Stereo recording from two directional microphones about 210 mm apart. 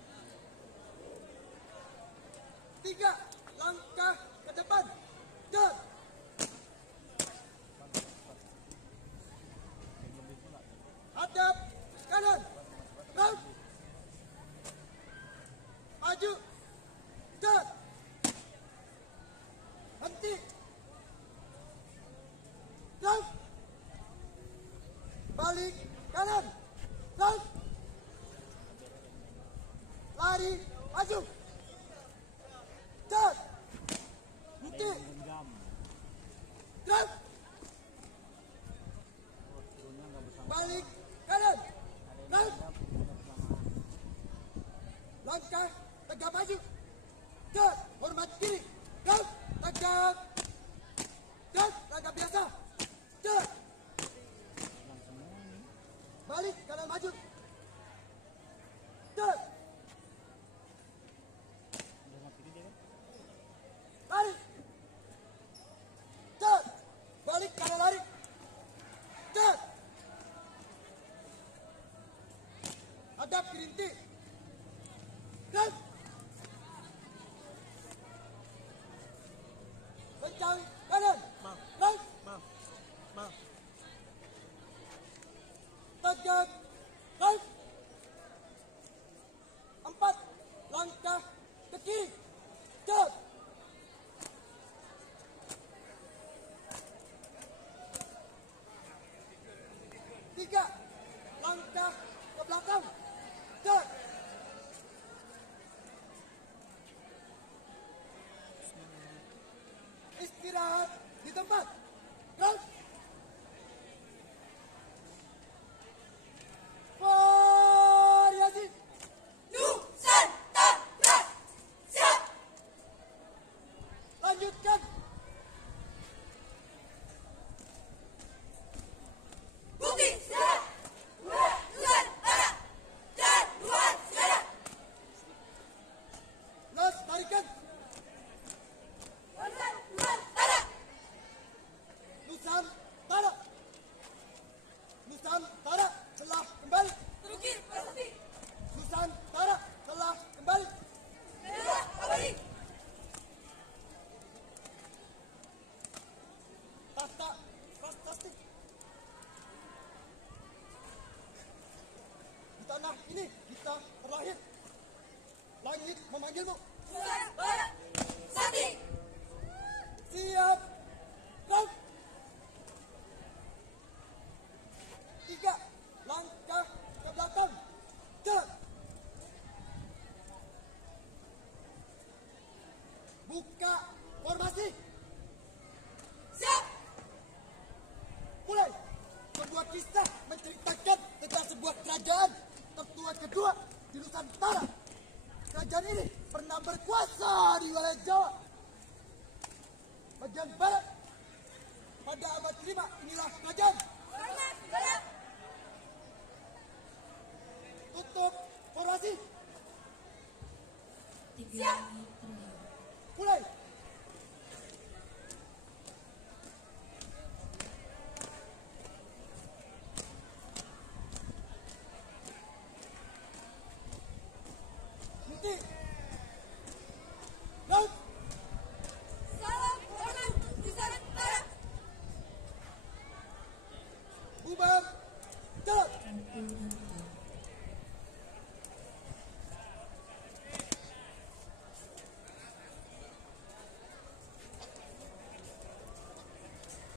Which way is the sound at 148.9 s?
35° right (ahead or behind).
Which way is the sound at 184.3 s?
40° right (ahead or behind).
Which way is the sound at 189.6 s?
40° right (ahead or behind).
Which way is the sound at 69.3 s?
55° right (ahead or behind).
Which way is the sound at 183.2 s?
40° right (ahead or behind).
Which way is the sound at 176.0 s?
30° right (ahead or behind).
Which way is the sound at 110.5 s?
40° right (ahead or behind).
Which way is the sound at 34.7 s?
20° right (ahead or behind).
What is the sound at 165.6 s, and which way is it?
A man's voice, 40° right (ahead or behind).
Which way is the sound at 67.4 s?
35° right (ahead or behind).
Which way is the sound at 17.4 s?
55° right (ahead or behind).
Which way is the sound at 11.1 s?
55° right (ahead or behind).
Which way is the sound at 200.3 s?
20° right (ahead or behind).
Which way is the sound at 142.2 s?
35° right (ahead or behind).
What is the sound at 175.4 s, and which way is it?
Goat, 30° right (ahead or behind).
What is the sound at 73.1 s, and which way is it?
A man's voice, 45° right (ahead or behind).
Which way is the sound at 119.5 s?
Centre (ahead or behind).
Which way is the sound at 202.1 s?
30° right (ahead or behind).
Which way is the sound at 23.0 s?
20° right (ahead or behind).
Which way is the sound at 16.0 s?
55° right (ahead or behind).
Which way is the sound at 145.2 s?
35° right (ahead or behind).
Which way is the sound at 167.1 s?
Centre (ahead or behind).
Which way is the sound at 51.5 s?
55° right (ahead or behind).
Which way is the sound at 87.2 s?
30° right (ahead or behind).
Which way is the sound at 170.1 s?
30° right (ahead or behind).